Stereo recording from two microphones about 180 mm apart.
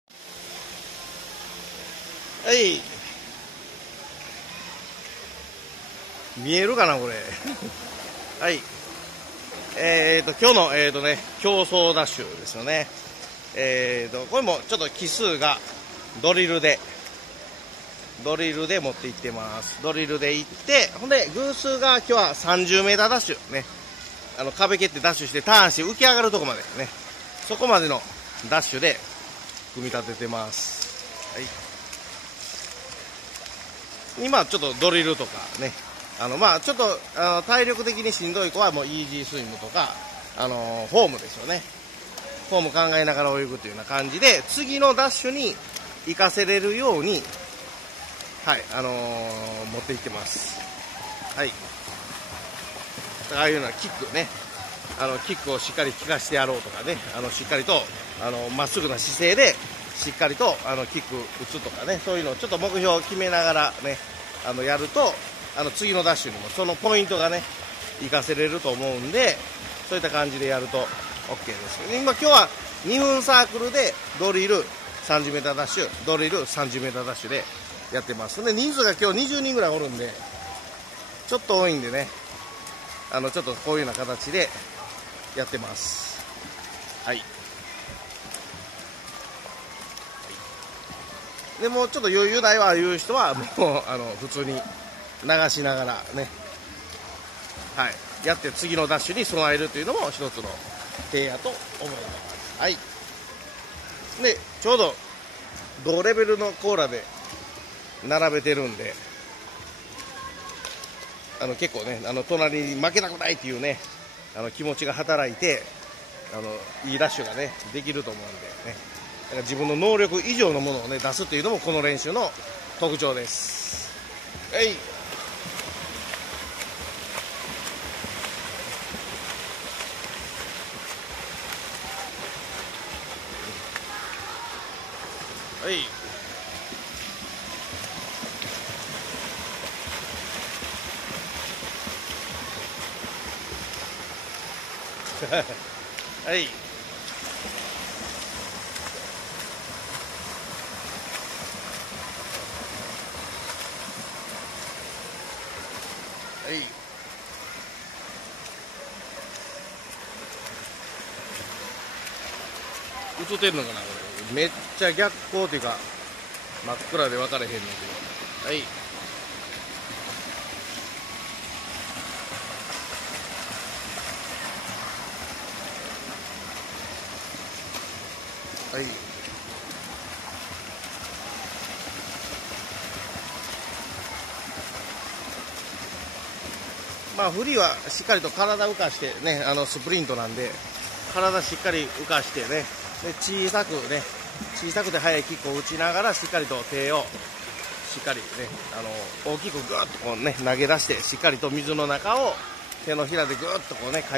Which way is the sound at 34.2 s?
5° left (ahead or behind).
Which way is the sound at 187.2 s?
15° right (ahead or behind).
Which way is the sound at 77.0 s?
10° right (ahead or behind).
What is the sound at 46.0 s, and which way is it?
Speech, 10° right (ahead or behind).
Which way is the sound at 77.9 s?
20° right (ahead or behind).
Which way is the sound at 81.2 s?
20° right (ahead or behind).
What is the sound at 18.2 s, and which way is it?
Speech, 5° left (ahead or behind).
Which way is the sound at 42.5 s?
30° right (ahead or behind).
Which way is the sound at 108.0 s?
15° left (ahead or behind).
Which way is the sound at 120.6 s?
25° left (ahead or behind).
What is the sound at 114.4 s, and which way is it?
Speech, 10° left (ahead or behind).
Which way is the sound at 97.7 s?
15° right (ahead or behind).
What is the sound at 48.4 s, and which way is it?
Speech, 15° right (ahead or behind).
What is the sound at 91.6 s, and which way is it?
Speech, 20° right (ahead or behind).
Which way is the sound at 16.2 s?
20° left (ahead or behind).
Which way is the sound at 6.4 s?
5° right (ahead or behind).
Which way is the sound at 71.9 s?
15° left (ahead or behind).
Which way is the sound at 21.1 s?
15° right (ahead or behind).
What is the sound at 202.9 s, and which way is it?
Speech, 15° left (ahead or behind).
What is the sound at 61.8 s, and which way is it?
Speech, 5° right (ahead or behind).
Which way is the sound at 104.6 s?
5° right (ahead or behind).